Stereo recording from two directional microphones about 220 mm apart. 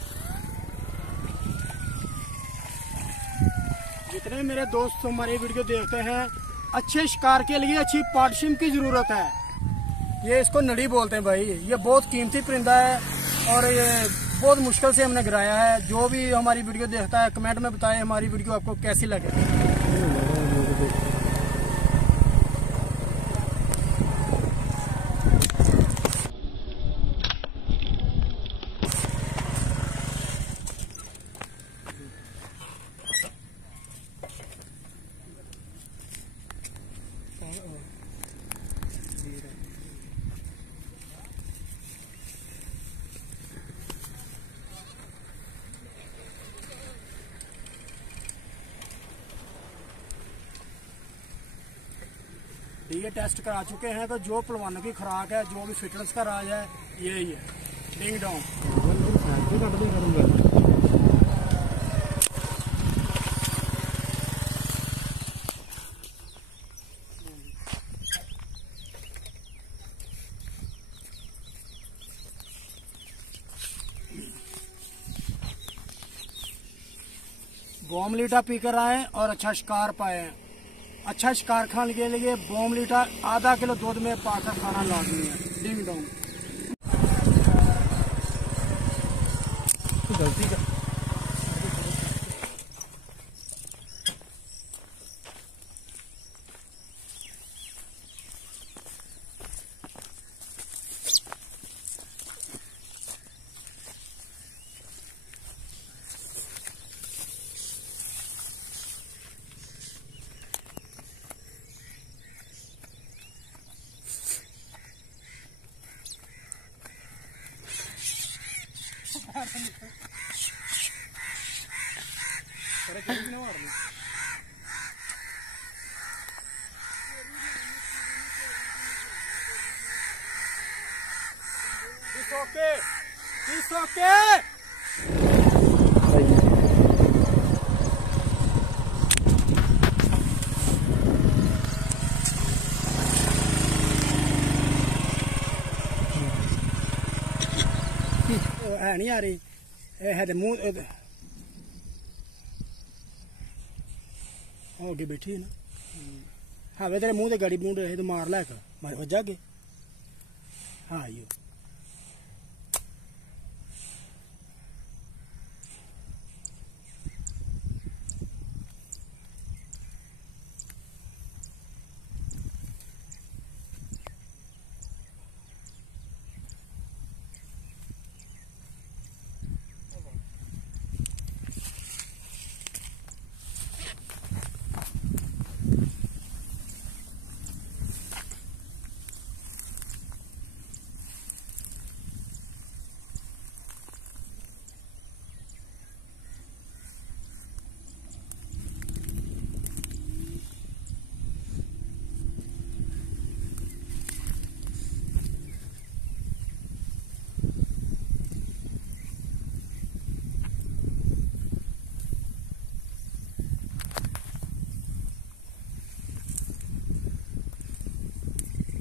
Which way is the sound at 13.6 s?
10° right (ahead or behind).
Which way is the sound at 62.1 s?
Centre (ahead or behind).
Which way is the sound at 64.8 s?
25° left (ahead or behind).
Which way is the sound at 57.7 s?
45° left (ahead or behind).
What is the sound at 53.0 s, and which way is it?
Speech, centre (ahead or behind).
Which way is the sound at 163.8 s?
30° left (ahead or behind).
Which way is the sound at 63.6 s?
10° left (ahead or behind).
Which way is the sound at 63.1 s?
Centre (ahead or behind).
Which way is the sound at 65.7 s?
25° left (ahead or behind).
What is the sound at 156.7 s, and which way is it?
Speech, 35° right (ahead or behind).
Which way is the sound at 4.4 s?
Centre (ahead or behind).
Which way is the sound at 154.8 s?
35° right (ahead or behind).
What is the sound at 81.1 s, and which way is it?
Speech, centre (ahead or behind).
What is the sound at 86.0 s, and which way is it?
Vehicle, 50° right (ahead or behind).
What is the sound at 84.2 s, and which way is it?
Speech, centre (ahead or behind).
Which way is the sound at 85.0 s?
50° right (ahead or behind).